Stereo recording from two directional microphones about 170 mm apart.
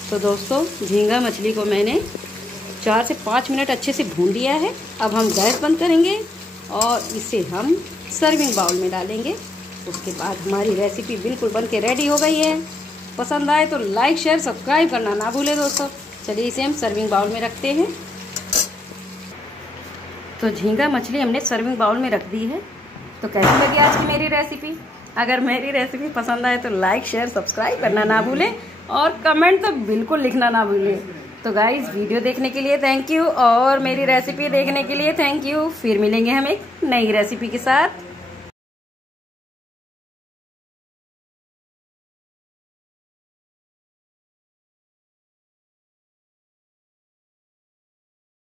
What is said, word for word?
तो दोस्तों झींगा मछली को मैंने चार से पाँच मिनट अच्छे से भून लिया है। अब हम गैस बंद करेंगे और इसे हम सर्विंग बाउल में डालेंगे। उसके बाद हमारी रेसिपी बिल्कुल बन के रेडी हो गई है। पसंद आए तो लाइक शेयर सब्सक्राइब करना ना भूलें दोस्तों। चलिए इसे हम सर्विंग बाउल में रखते हैं। तो झींगा मछली हमने सर्विंग बाउल में रख दी है। तो कैसी लगी आज की मेरी रेसिपी? अगर मेरी रेसिपी पसंद आए तो लाइक शेयर सब्सक्राइब करना ना भूलें और कमेंट तो बिल्कुल लिखना ना भूलें। तो गाइस वीडियो देखने के लिए थैंक यू और मेरी रेसिपी देखने के लिए थैंक यू। फिर मिलेंगे हम एक नई रेसिपी के साथ।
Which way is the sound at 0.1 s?
Centre (ahead or behind).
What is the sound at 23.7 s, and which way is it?
A woman's voice, 15° right (ahead or behind).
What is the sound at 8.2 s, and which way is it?
Speech, 5° left (ahead or behind).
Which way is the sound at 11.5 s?
5° left (ahead or behind).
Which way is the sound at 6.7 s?
5° left (ahead or behind).